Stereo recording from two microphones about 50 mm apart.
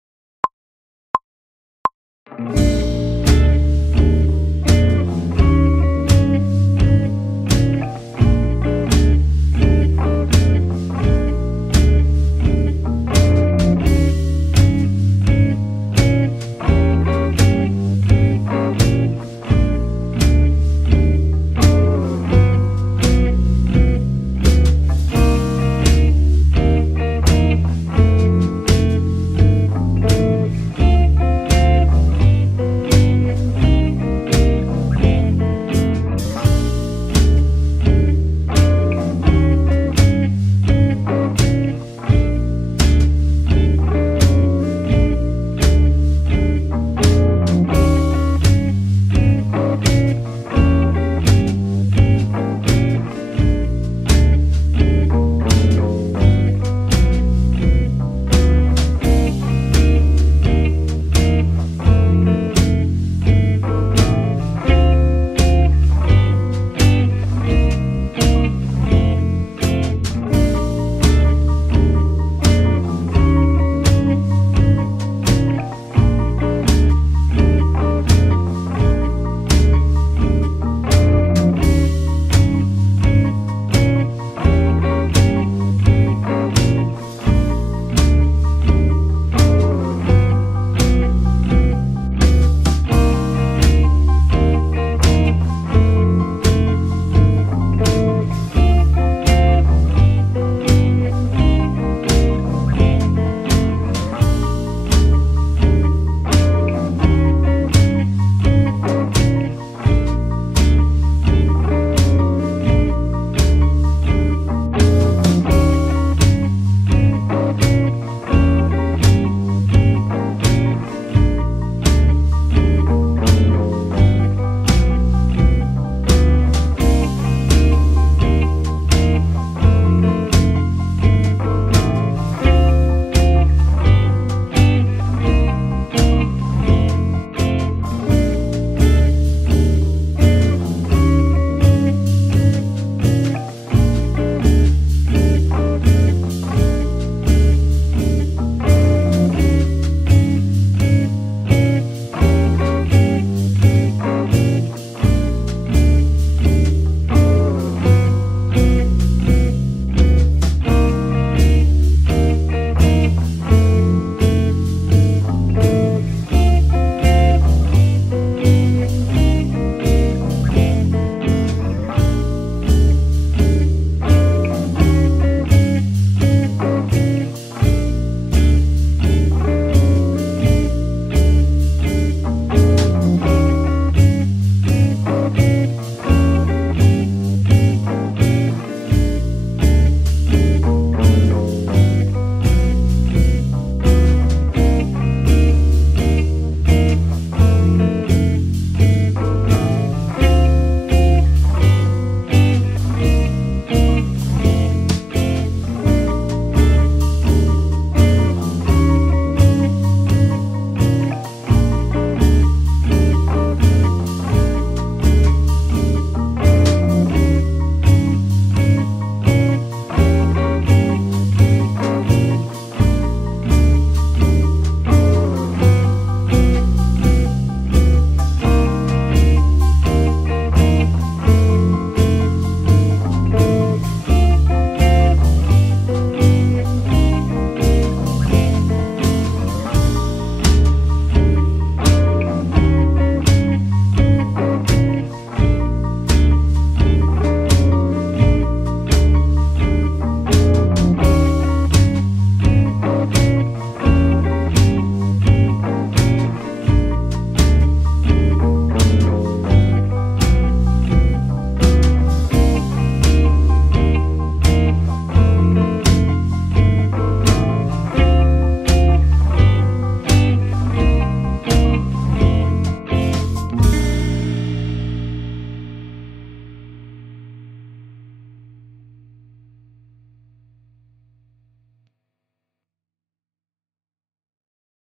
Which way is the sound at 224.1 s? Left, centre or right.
Centre.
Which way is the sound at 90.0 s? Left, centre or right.
Centre.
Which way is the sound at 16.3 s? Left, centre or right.
Centre.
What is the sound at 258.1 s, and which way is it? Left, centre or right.
Music, centre.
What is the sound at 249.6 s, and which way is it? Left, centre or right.
Music, centre.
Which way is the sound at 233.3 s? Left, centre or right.
Centre.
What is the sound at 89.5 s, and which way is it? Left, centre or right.
Music, centre.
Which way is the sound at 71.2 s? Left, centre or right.
Centre.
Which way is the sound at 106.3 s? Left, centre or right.
Centre.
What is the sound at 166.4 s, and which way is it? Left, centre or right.
Music, centre.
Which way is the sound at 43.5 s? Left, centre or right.
Centre.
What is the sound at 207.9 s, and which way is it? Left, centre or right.
Music, centre.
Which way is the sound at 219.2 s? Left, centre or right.
Centre.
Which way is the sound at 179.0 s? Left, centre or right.
Centre.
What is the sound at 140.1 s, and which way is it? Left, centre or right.
Music, centre.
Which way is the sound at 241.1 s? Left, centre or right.
Centre.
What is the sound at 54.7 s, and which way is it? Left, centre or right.
Music, centre.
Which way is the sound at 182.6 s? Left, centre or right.
Centre.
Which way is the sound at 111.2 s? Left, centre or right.
Centre.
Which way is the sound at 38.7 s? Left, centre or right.
Centre.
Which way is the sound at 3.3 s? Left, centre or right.
Centre.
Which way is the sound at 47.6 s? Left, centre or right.
Centre.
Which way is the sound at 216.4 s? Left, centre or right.
Centre.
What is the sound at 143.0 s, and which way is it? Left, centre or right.
Music, centre.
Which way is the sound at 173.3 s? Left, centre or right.
Centre.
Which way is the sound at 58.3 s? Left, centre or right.
Centre.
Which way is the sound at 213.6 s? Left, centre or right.
Centre.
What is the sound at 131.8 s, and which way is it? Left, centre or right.
Music, centre.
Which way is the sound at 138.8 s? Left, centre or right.
Centre.